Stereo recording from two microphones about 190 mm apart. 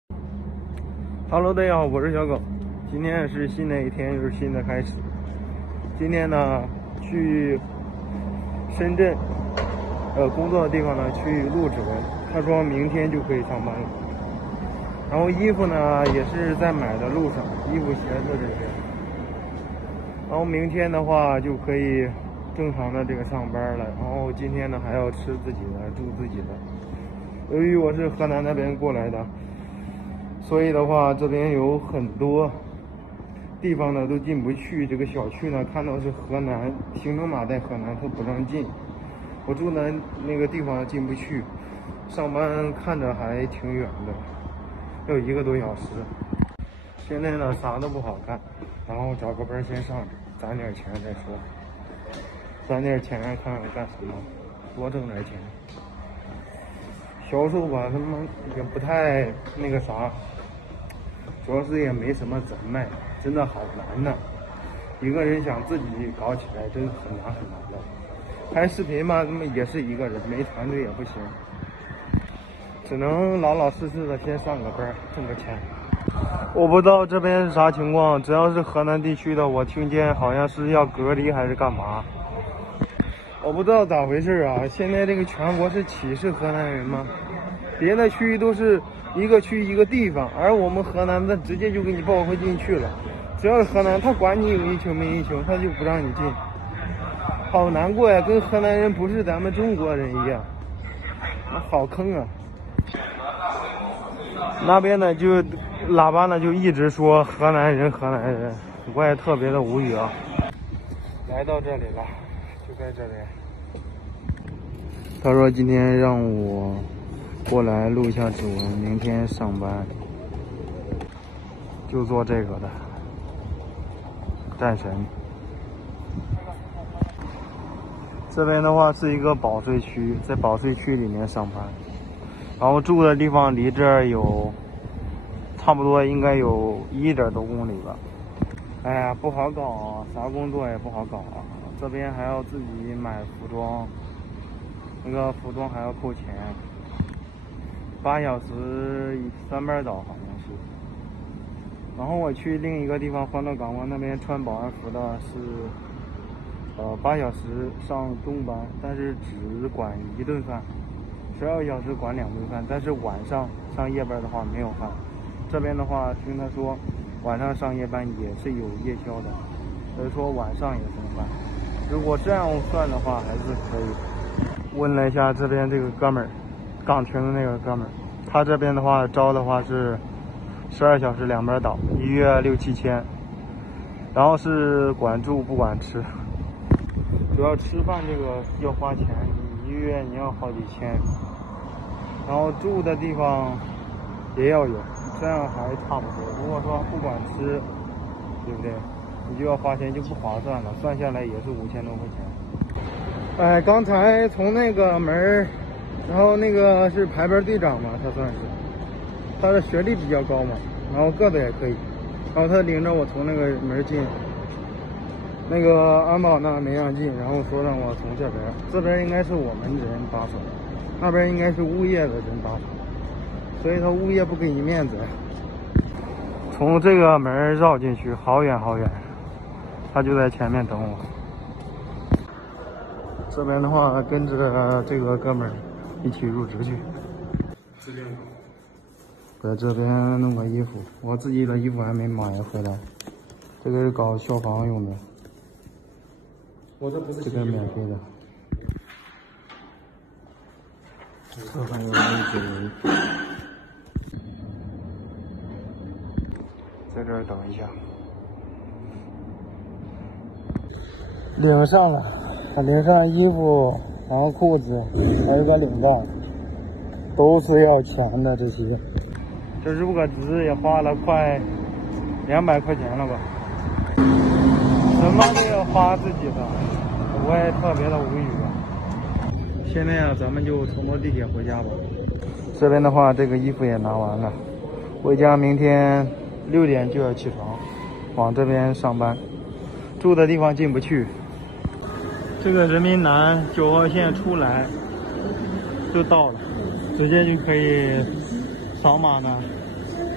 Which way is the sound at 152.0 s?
Centre (ahead or behind).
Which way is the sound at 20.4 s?
60° right (ahead or behind).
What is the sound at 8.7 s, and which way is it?
Speech, centre (ahead or behind).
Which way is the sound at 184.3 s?
10° left (ahead or behind).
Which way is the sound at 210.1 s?
90° left.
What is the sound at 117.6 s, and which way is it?
Speech, 10° left (ahead or behind).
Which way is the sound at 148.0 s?
Centre (ahead or behind).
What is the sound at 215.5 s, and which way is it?
A man's voice, 70° left (ahead or behind).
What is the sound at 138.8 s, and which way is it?
Speech, centre (ahead or behind).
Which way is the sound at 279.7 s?
80° left.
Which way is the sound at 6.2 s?
Centre (ahead or behind).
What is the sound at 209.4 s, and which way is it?
A man's voice, 75° left (ahead or behind).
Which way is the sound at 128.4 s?
15° left (ahead or behind).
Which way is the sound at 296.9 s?
30° left (ahead or behind).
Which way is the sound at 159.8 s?
Centre (ahead or behind).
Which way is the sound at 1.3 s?
Centre (ahead or behind).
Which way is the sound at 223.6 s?
75° left (ahead or behind).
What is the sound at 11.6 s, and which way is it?
Speech, 65° right (ahead or behind).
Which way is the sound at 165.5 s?
Centre (ahead or behind).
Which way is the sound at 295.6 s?
30° left (ahead or behind).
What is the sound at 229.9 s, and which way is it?
Speech, 5° left (ahead or behind).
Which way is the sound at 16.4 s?
65° right (ahead or behind).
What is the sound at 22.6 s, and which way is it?
A man's voice, centre (ahead or behind).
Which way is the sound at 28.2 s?
Centre (ahead or behind).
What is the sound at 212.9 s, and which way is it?
Speech, 85° left.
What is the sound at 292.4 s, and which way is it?
A man's voice, 30° left (ahead or behind).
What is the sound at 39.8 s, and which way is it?
Speech, 5° left (ahead or behind).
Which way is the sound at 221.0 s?
70° left (ahead or behind).